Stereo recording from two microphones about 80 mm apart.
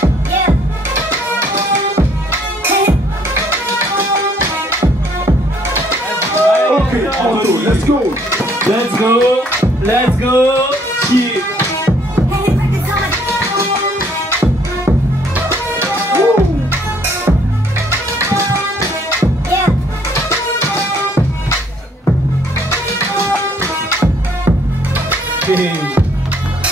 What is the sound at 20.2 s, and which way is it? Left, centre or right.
Music, left.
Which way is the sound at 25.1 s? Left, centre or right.
Right.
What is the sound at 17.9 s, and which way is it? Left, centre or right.
Music, right.